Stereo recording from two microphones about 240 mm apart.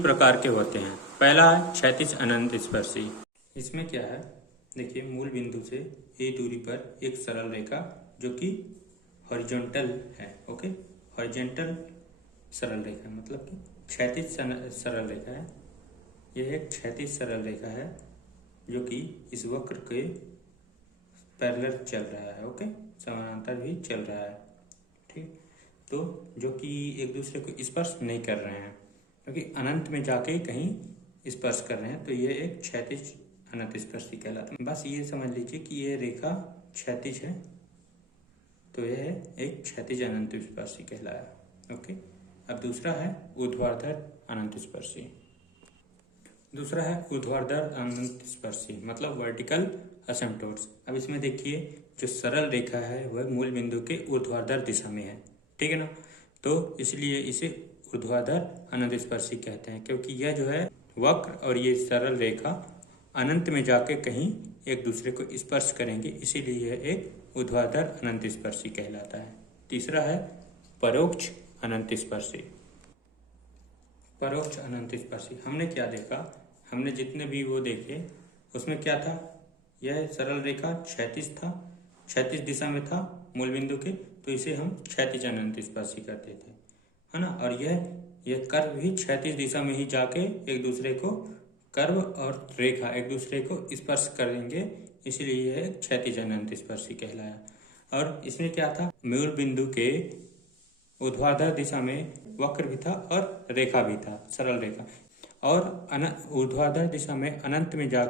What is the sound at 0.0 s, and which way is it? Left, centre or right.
A man's voice, left.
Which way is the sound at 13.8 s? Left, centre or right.
Left.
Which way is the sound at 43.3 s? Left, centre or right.
Left.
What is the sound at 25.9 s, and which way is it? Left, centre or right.
Speech, left.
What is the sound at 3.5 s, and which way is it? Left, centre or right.
Speech, left.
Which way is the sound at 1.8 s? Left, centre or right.
Left.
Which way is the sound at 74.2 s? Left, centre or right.
Left.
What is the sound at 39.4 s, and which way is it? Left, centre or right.
A man's voice, left.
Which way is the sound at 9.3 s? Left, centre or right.
Left.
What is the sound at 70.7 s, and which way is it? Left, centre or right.
Speech, left.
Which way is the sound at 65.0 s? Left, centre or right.
Left.